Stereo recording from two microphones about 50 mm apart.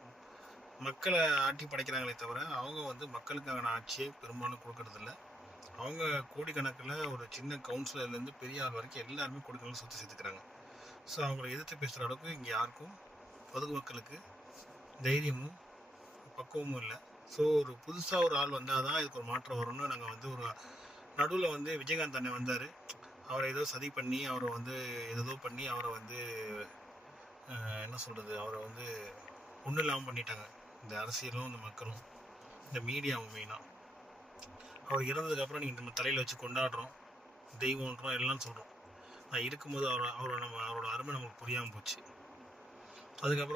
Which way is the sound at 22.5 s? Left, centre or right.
Centre.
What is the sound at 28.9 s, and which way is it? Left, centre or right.
A man's voice, centre.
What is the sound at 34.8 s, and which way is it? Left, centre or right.
A man's voice, centre.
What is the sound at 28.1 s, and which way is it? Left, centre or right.
A man's voice, centre.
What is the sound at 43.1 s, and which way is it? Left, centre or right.
Speech, centre.